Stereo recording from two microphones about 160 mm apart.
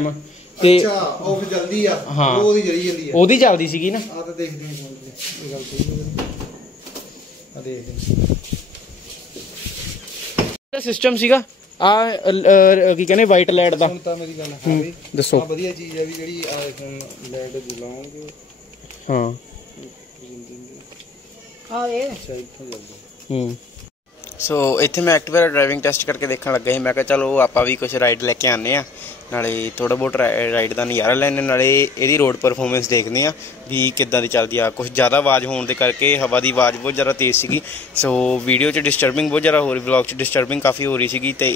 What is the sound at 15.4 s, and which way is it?
Speech, 65° left (ahead or behind).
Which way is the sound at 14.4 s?
50° left (ahead or behind).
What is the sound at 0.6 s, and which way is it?
Speech, 40° left (ahead or behind).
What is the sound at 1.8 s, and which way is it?
Speech, 50° left (ahead or behind).